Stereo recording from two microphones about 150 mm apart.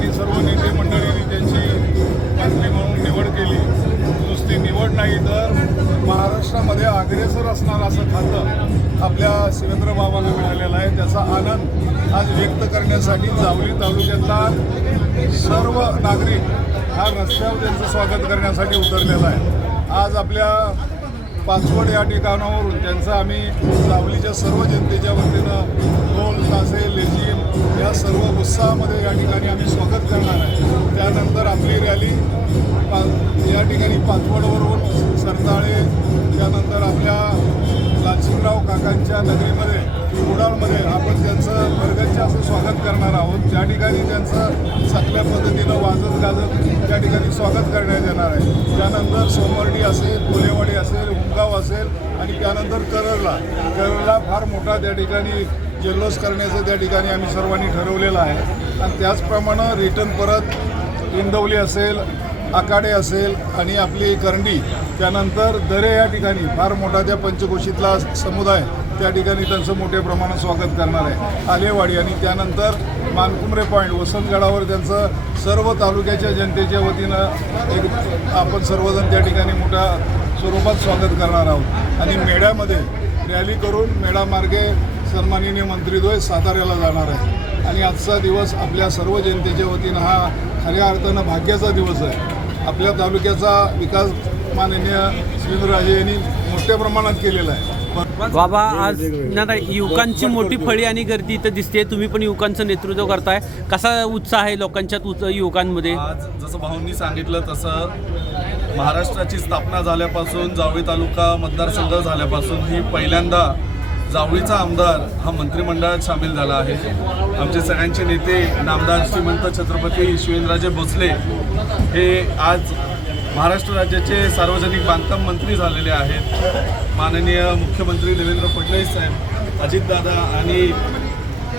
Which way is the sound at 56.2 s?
25° right (ahead or behind).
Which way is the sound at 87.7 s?
25° right (ahead or behind).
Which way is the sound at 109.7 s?
Centre (ahead or behind).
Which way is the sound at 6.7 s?
20° right (ahead or behind).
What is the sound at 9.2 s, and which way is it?
Speech, 25° right (ahead or behind).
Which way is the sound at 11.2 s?
15° right (ahead or behind).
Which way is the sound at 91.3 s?
25° right (ahead or behind).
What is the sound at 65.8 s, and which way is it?
A man's voice, 15° right (ahead or behind).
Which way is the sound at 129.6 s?
65° left (ahead or behind).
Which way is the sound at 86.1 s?
25° right (ahead or behind).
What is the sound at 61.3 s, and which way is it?
Speech, 15° right (ahead or behind).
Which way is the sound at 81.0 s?
15° right (ahead or behind).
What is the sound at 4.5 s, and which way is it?
Vehicle, 10° right (ahead or behind).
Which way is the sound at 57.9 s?
15° right (ahead or behind).